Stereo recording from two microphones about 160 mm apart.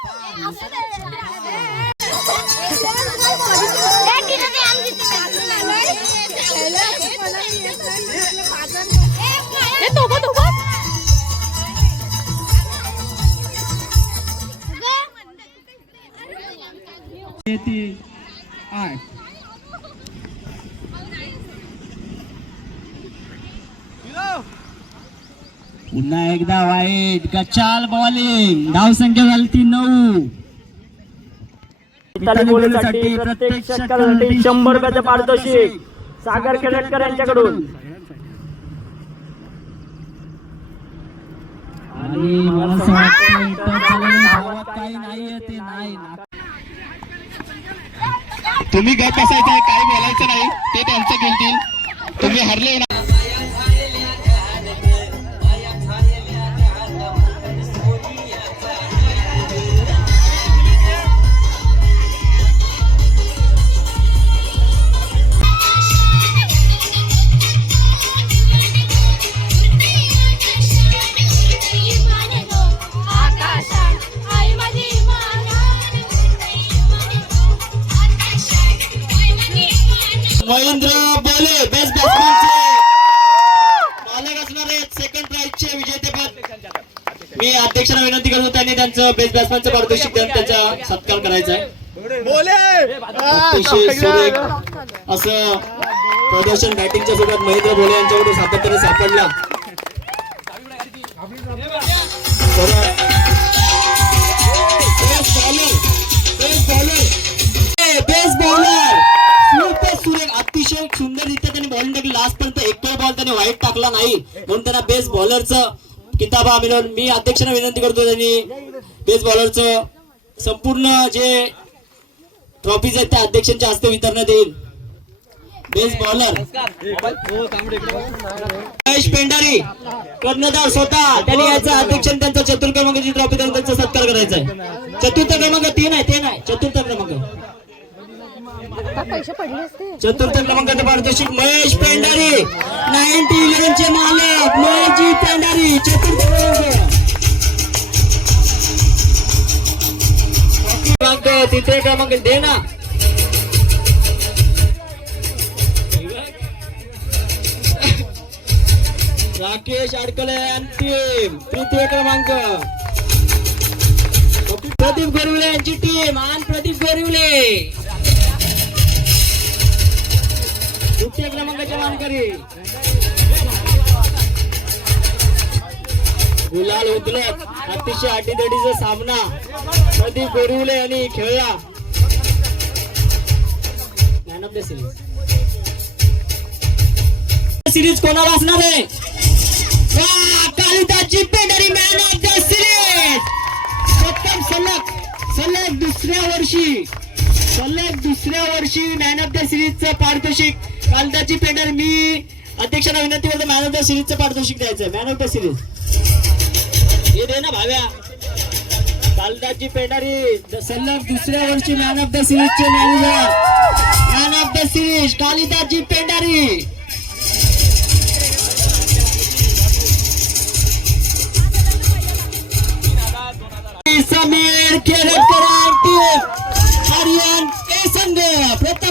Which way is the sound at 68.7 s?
65° right (ahead or behind).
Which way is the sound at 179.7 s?
80° right.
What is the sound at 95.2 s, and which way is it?
Speech, 70° right (ahead or behind).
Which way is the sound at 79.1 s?
60° right (ahead or behind).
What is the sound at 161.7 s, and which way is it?
Music, 80° right.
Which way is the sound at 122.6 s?
55° right (ahead or behind).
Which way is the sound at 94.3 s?
15° left (ahead or behind).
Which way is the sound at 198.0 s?
90° right.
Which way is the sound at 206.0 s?
80° right.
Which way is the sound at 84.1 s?
80° right.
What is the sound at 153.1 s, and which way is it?
Music, 85° right.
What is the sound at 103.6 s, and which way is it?
Music, 55° right (ahead or behind).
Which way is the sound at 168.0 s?
80° right.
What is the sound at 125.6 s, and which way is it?
Speech, 60° right (ahead or behind).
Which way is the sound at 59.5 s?
85° right.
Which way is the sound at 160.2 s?
85° right.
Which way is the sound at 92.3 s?
85° right.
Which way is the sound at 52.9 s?
90° right.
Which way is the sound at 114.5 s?
60° right (ahead or behind).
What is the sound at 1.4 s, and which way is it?
Speech, 65° left (ahead or behind).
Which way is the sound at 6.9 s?
85° right.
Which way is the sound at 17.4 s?
45° left (ahead or behind).